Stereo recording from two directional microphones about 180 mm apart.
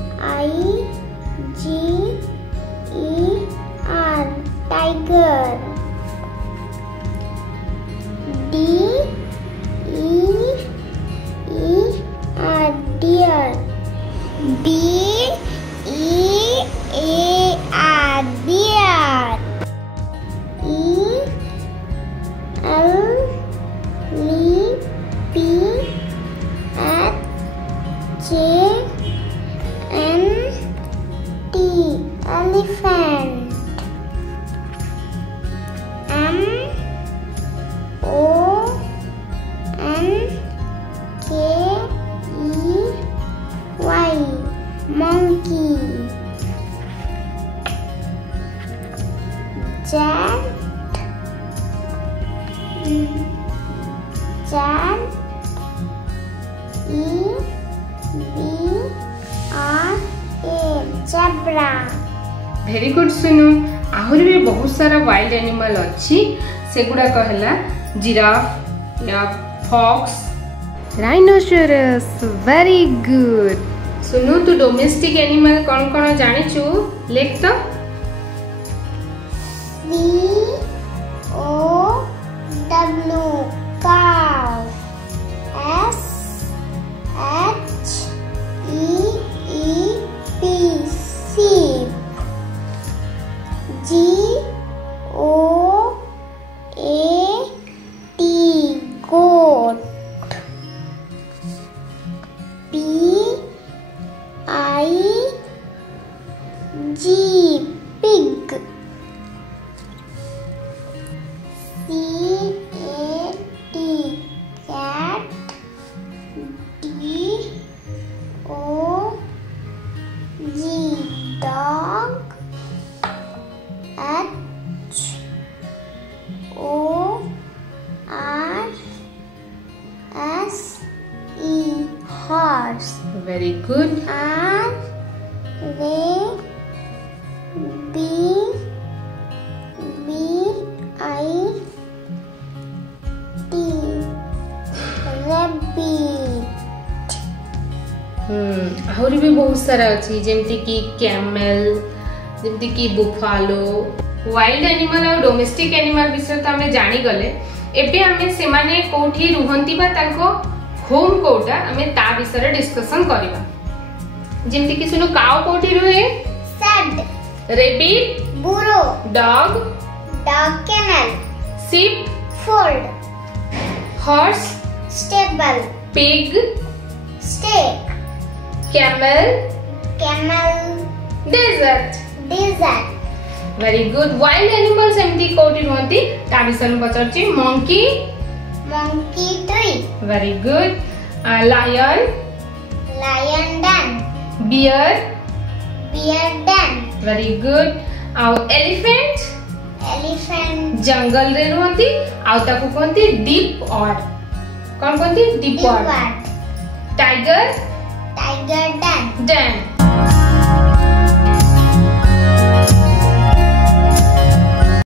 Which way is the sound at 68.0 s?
5° left (ahead or behind).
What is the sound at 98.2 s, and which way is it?
Babbling, 20° left (ahead or behind).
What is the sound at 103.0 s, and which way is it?
Music, 20° left (ahead or behind).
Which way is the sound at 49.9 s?
40° left (ahead or behind).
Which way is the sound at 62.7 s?
20° left (ahead or behind).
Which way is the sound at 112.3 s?
10° left (ahead or behind).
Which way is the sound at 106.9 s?
20° left (ahead or behind).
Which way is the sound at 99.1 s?
15° left (ahead or behind).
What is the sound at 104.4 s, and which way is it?
Music, 20° left (ahead or behind).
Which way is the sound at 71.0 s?
Centre (ahead or behind).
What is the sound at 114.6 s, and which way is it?
Music, 10° left (ahead or behind).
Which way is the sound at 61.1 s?
15° left (ahead or behind).